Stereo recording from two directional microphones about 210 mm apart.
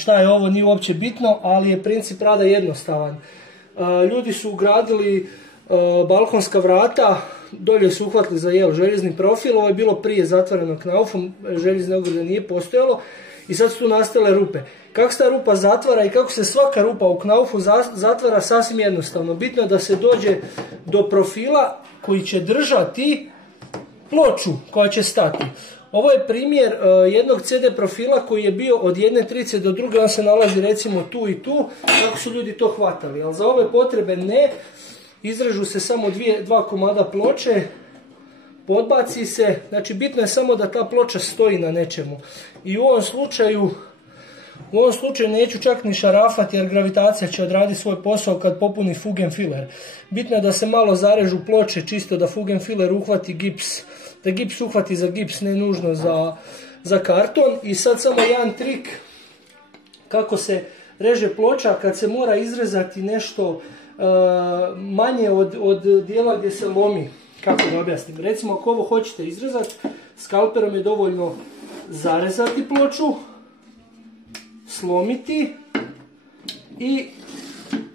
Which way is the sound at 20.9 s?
55° left (ahead or behind).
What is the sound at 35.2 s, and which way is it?
Speech, 55° left (ahead or behind).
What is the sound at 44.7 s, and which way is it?
Speech, 45° left (ahead or behind).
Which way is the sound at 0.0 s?
40° left (ahead or behind).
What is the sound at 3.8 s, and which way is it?
Speech, 40° left (ahead or behind).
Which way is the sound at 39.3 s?
55° left (ahead or behind).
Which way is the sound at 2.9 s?
50° left (ahead or behind).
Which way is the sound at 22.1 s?
40° left (ahead or behind).